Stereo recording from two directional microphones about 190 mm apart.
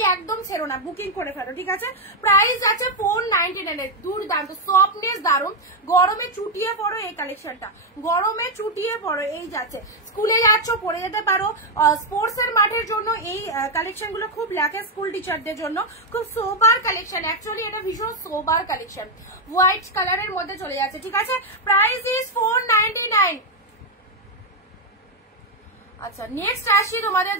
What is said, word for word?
একদম ছেড়ো না, বুকিং করে ফেলো, ঠিক আছে? প্রাইস আছে ফোর নাইনটি নাইন এর। দুর্দান্ত সফটনেস দারুন, গরমে চুটিয়ে পড়ো এই কালেকশনটা, গরমে চুটিয়ে পড়ো। এই যাচ্ছে স্কুলে যাচ্ছ পরে যেতে পারো, স্পোর্টস এর মাঠের জন্য এই কালেকশন গুলো খুব লাগে, স্কুল টিচারদের জন্য খুব সোবার কালেকশন। অ্যাকচুয়ালি এটা ভীষণ সোবার কালেকশন, হোয়াইট কালারের মধ্যে চলে যাচ্ছে, ঠিক আছে? Price is four ninety nine. আচ্ছা নেক্সট আসি তোমাদের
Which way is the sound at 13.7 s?
15° left (ahead or behind).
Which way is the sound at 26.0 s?
15° left (ahead or behind).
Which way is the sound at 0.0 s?
15° left (ahead or behind).